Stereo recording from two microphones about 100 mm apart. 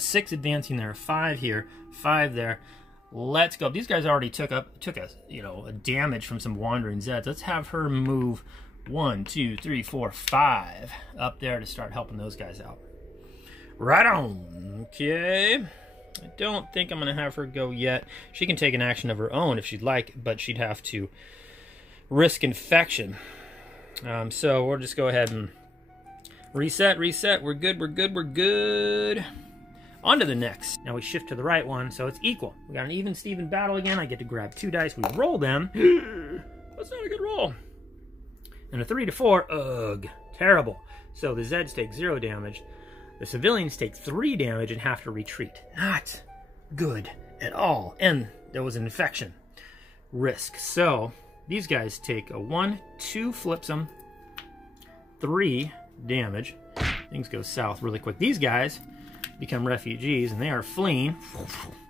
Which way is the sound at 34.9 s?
Centre (ahead or behind).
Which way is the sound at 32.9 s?
45° right (ahead or behind).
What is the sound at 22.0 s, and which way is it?
Speech, 10° right (ahead or behind).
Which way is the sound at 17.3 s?
10° right (ahead or behind).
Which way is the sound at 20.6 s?
15° right (ahead or behind).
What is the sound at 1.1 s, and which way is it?
Speech, 25° right (ahead or behind).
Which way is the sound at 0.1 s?
5° right (ahead or behind).